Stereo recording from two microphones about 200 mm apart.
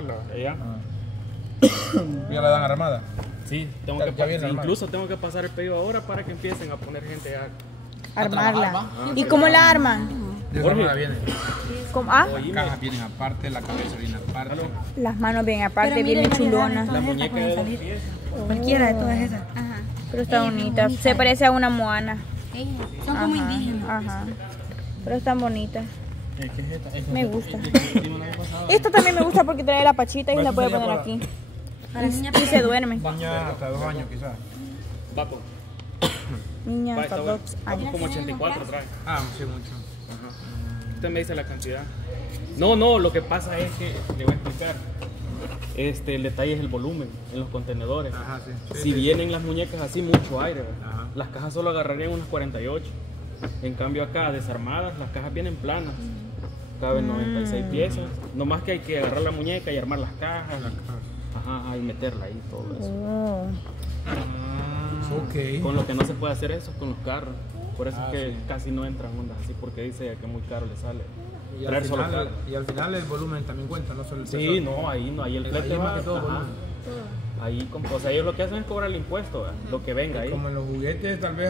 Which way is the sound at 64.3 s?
35° right (ahead or behind).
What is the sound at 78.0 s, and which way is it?
Speech, 25° left (ahead or behind).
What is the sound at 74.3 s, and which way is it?
Speech, 25° left (ahead or behind).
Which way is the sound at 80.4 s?
30° right (ahead or behind).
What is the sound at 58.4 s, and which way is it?
A man's voice, 45° left (ahead or behind).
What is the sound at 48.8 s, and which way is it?
Speech, 30° left (ahead or behind).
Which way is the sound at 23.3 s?
10° left (ahead or behind).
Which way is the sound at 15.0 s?
10° left (ahead or behind).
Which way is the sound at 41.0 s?
65° left (ahead or behind).